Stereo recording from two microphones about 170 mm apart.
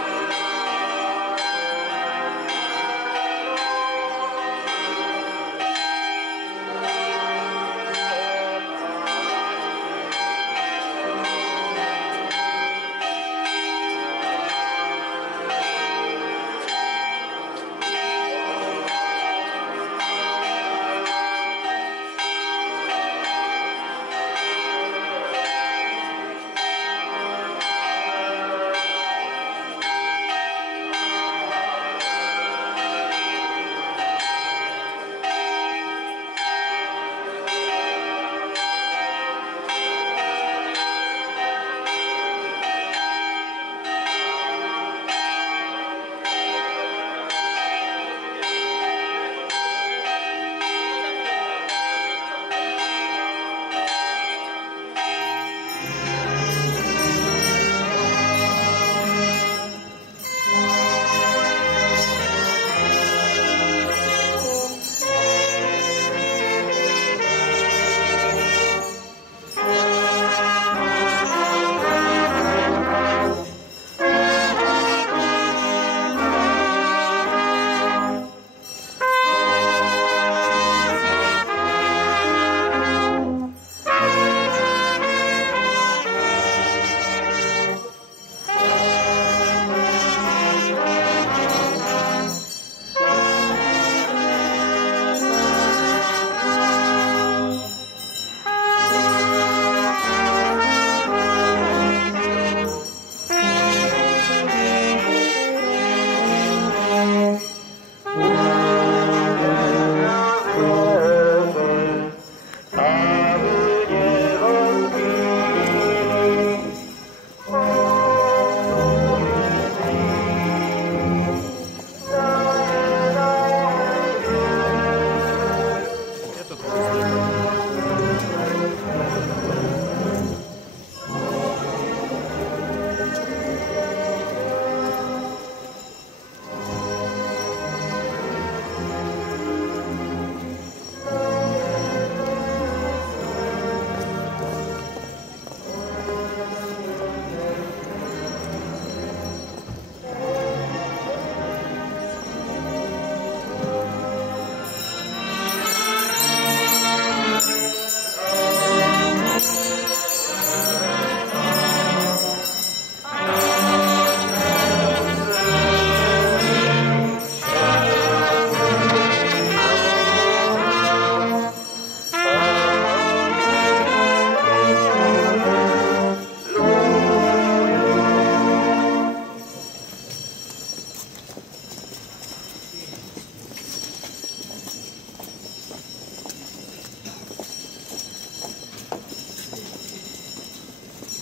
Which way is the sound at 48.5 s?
5° right (ahead or behind).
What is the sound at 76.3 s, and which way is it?
Music, 5° right (ahead or behind).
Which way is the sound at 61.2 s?
55° left (ahead or behind).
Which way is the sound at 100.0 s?
5° right (ahead or behind).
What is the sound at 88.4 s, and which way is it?
Brass instrument, 35° left (ahead or behind).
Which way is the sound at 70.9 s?
10° left (ahead or behind).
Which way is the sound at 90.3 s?
40° left (ahead or behind).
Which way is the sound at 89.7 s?
40° left (ahead or behind).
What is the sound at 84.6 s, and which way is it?
Music, 5° left (ahead or behind).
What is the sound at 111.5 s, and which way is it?
Music, 45° left (ahead or behind).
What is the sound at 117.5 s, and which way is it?
Music, 30° left (ahead or behind).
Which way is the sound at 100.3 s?
10° left (ahead or behind).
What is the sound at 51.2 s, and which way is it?
Church bell, 5° right (ahead or behind).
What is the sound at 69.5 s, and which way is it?
Brass instrument, 35° left (ahead or behind).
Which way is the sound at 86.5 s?
45° left (ahead or behind).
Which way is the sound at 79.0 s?
Centre (ahead or behind).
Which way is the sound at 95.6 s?
20° left (ahead or behind).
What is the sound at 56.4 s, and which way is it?
Music, 55° left (ahead or behind).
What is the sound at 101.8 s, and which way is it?
Brass instrument, 50° right (ahead or behind).